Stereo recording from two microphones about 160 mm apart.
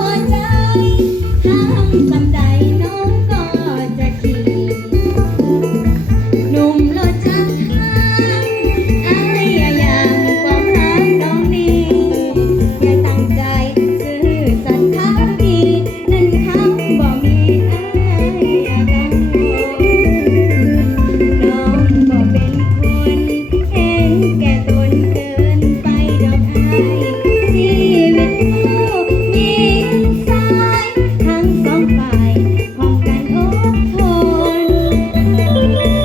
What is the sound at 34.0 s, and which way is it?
Music, 45° left (ahead or behind).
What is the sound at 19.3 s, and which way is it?
Music, 60° left (ahead or behind).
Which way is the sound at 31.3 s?
60° left (ahead or behind).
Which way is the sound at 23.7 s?
55° left (ahead or behind).